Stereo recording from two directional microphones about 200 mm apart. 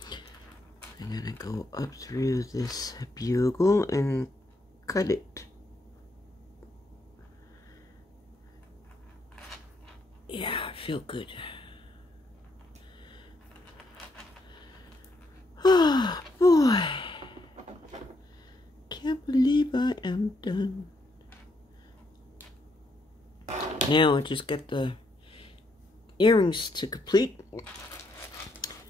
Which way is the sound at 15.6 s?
20° left (ahead or behind).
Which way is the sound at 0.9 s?
20° left (ahead or behind).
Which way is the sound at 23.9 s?
25° left (ahead or behind).